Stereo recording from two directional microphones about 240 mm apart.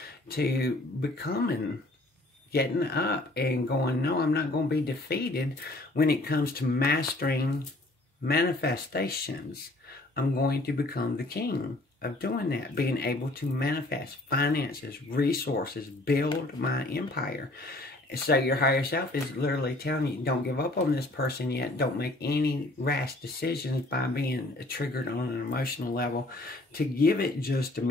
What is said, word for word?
to becoming, getting up and going, no, I'm not going to be defeated when it comes to mastering manifestations. I'm going to become the king of doing that, being able to manifest finances, resources, build my empire. So your higher self is literally telling you, don't give up on this person yet. Don't make any rash decisions by being triggered on an emotional level. To give it just a minute.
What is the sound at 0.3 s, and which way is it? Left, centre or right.
Speech, left.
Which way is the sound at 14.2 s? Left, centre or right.
Left.